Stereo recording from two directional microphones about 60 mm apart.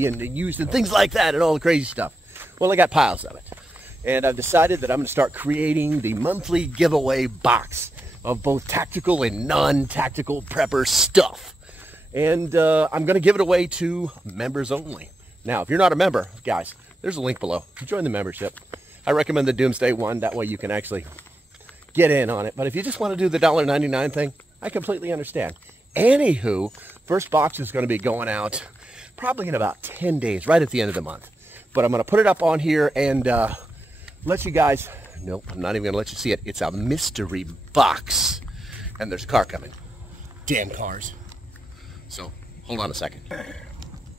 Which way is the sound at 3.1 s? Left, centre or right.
Right.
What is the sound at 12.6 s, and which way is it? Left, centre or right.
Speech, right.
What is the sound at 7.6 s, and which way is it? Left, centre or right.
Speech, right.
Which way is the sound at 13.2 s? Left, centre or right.
Centre.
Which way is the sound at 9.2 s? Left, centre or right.
Centre.